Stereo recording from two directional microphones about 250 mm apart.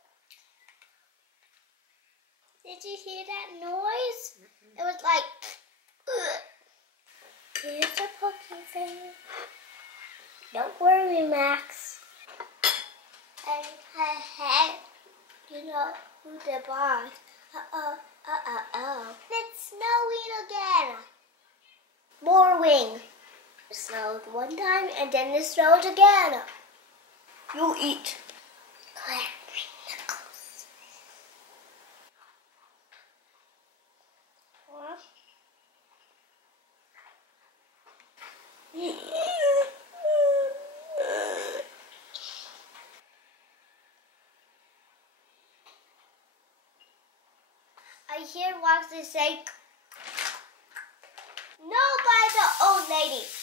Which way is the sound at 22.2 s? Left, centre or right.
Centre.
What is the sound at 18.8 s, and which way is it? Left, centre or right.
Child singing, centre.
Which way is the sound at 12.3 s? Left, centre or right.
Centre.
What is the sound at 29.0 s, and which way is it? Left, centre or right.
Whispering, centre.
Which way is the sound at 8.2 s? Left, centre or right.
Centre.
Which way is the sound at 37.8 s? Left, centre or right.
Centre.